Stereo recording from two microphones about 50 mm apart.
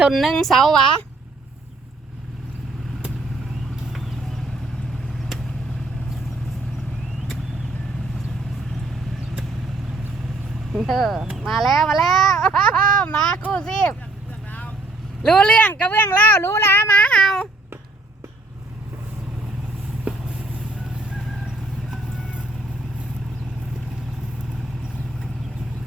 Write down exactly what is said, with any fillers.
ต้นหนึ่งเสาวะเออมาแล้วมาแล้วมากู้ชีพรู้เรื่องกระเบื้องเล่ารู้แล้วมาเฮา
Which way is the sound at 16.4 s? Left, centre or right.
Left.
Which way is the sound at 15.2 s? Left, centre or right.
Centre.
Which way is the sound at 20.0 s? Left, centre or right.
Right.